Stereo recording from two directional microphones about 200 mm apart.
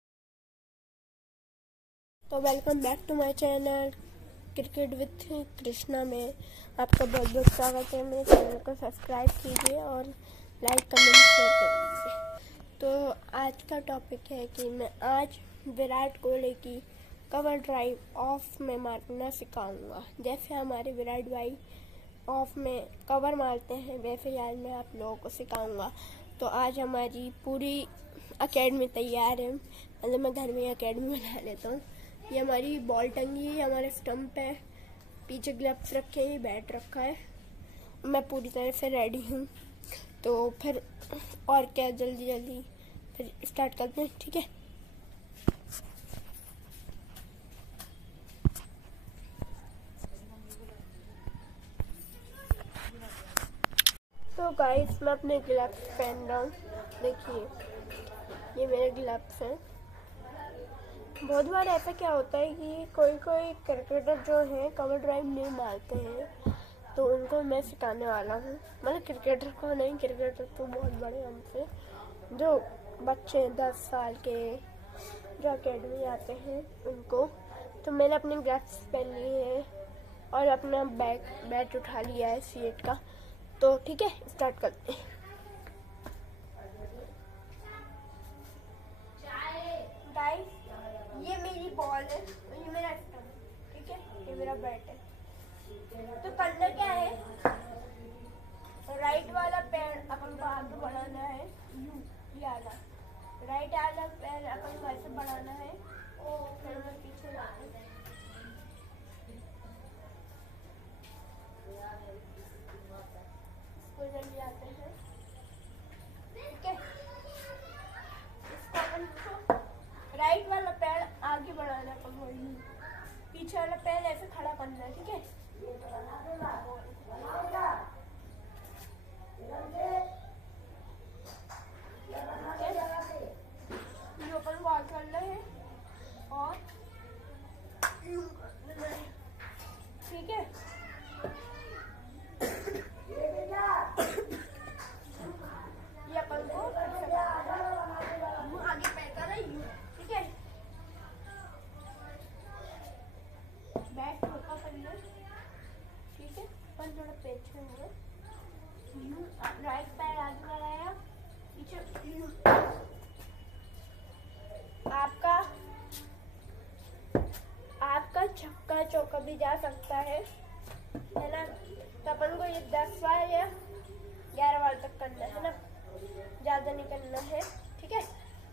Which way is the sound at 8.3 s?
Centre (ahead or behind).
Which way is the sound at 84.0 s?
25° left (ahead or behind).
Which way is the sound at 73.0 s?
25° left (ahead or behind).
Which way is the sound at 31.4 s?
50° left (ahead or behind).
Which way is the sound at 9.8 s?
25° left (ahead or behind).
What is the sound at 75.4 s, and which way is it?
A woman's voice, 25° left (ahead or behind).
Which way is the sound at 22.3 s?
20° left (ahead or behind).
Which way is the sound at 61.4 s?
30° left (ahead or behind).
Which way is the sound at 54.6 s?
30° left (ahead or behind).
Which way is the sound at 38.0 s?
25° left (ahead or behind).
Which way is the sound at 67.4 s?
30° left (ahead or behind).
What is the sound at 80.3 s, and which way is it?
A woman's voice, 25° left (ahead or behind).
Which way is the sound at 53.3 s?
10° left (ahead or behind).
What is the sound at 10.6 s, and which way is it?
Speech, centre (ahead or behind).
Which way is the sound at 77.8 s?
30° left (ahead or behind).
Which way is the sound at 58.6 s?
35° left (ahead or behind).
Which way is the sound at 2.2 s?
25° left (ahead or behind).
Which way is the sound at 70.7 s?
20° left (ahead or behind).